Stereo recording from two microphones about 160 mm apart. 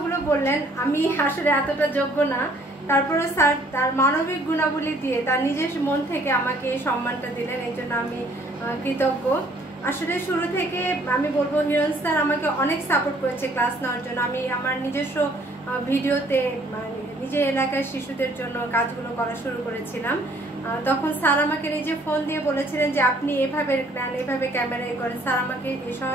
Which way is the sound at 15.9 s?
15° left (ahead or behind).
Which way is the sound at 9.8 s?
15° left (ahead or behind).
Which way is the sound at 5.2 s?
15° left (ahead or behind).